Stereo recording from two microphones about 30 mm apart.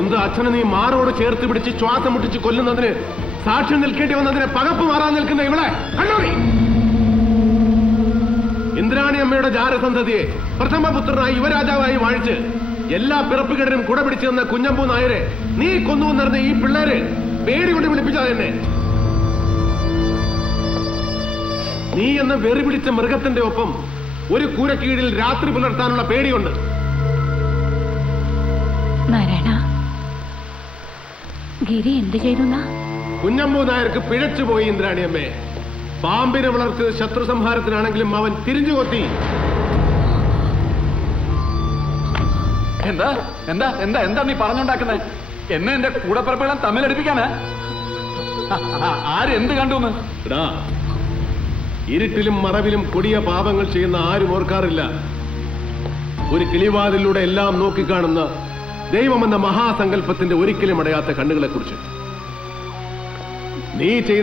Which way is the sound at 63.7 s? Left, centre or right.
Right.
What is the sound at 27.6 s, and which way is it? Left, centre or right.
Music, right.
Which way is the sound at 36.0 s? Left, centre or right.
Right.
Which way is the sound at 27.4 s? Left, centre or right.
Right.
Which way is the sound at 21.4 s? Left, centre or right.
Right.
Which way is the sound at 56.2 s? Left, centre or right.
Right.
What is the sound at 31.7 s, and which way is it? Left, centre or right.
Speech, right.